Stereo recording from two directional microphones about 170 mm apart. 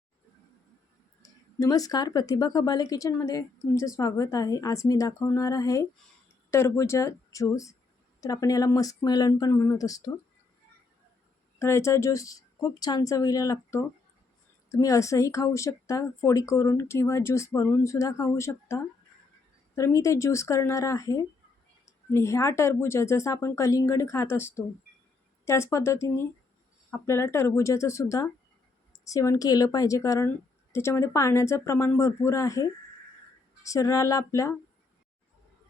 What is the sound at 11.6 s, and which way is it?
Speech, 15° left (ahead or behind).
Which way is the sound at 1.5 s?
20° left (ahead or behind).